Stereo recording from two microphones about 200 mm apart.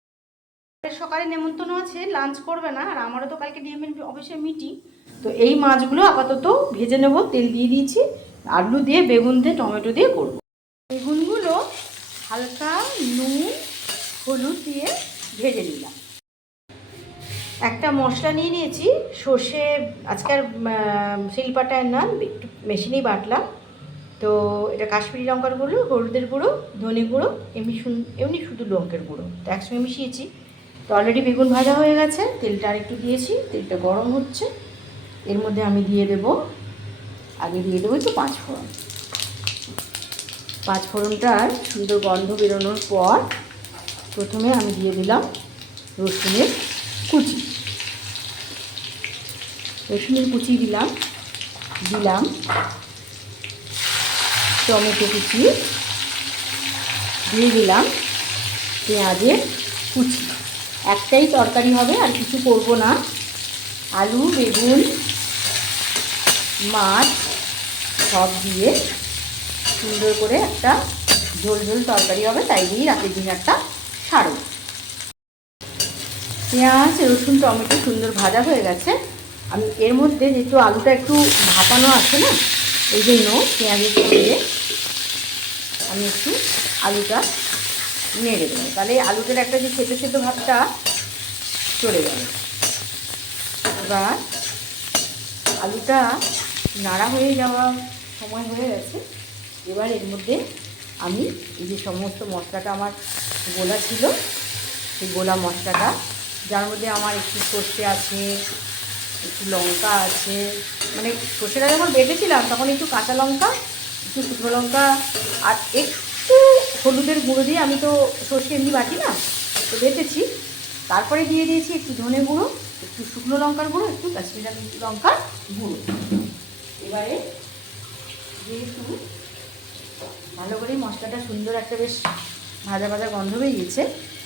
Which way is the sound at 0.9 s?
5° right (ahead or behind).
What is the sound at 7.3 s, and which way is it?
A woman's voice, 15° right (ahead or behind).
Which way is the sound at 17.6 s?
10° right (ahead or behind).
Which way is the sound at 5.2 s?
10° right (ahead or behind).